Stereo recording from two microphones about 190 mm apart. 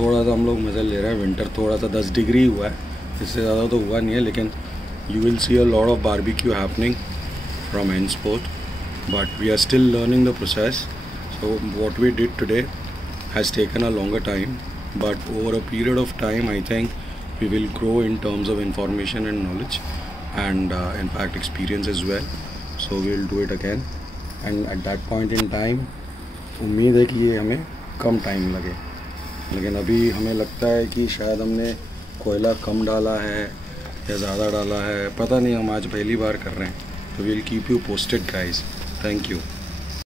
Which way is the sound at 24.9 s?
20° left (ahead or behind).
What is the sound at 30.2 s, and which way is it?
Speech, 10° left (ahead or behind).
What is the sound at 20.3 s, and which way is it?
Speech, centre (ahead or behind).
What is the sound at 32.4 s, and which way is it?
Speech, 15° left (ahead or behind).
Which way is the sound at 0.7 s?
Centre (ahead or behind).